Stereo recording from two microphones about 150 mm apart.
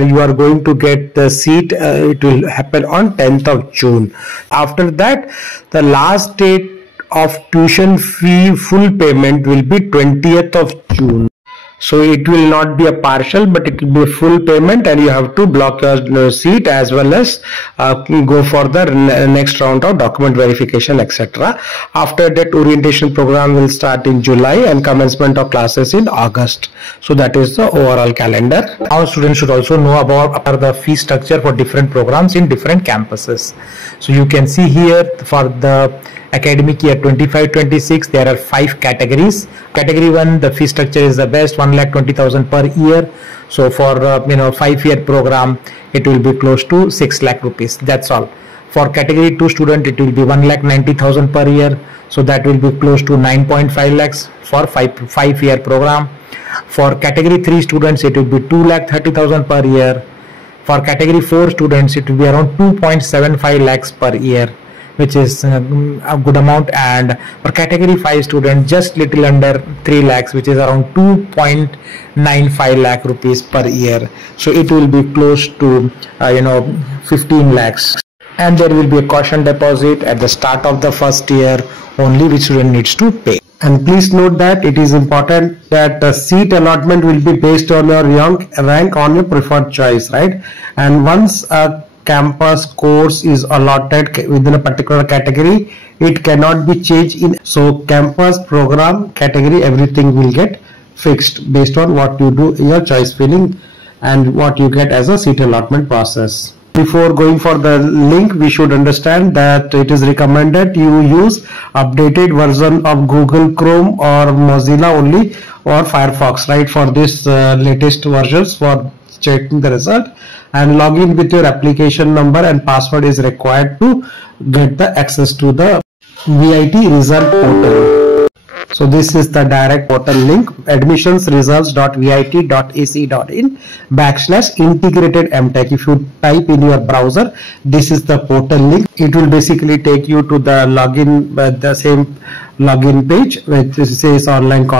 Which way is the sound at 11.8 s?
20° left (ahead or behind).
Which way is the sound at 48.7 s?
20° left (ahead or behind).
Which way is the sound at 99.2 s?
20° left (ahead or behind).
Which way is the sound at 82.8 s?
30° left (ahead or behind).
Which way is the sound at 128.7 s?
25° left (ahead or behind).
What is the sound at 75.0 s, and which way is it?
A man's voice, 35° left (ahead or behind).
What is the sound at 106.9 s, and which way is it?
Speech, 15° left (ahead or behind).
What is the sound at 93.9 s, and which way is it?
A man's voice, 25° left (ahead or behind).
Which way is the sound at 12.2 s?
10° left (ahead or behind).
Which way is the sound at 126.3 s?
25° left (ahead or behind).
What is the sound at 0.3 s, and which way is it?
Speech, 20° left (ahead or behind).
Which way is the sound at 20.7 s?
25° left (ahead or behind).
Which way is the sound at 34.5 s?
15° left (ahead or behind).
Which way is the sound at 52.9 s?
25° left (ahead or behind).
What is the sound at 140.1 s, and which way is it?
Speech, 10° left (ahead or behind).